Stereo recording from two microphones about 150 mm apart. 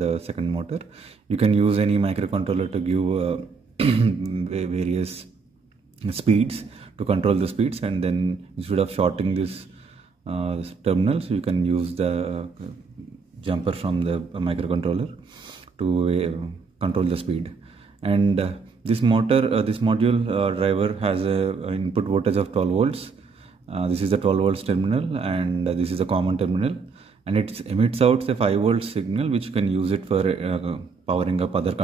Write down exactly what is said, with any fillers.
the second motor. You can use any microcontroller to give uh, various speeds, to control the speeds, and then instead of shorting this uh, terminals, you can use the uh, jumper from the microcontroller to uh, control the speed. And uh, this motor, uh, this module uh, driver has a, a input voltage of twelve volts. Uh, this is the twelve volts terminal, and uh, this is a common terminal, and it emits out a five volt signal, which you can use it for uh, powering up other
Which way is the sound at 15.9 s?
40° right (ahead or behind).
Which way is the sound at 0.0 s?
45° right (ahead or behind).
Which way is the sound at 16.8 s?
40° right (ahead or behind).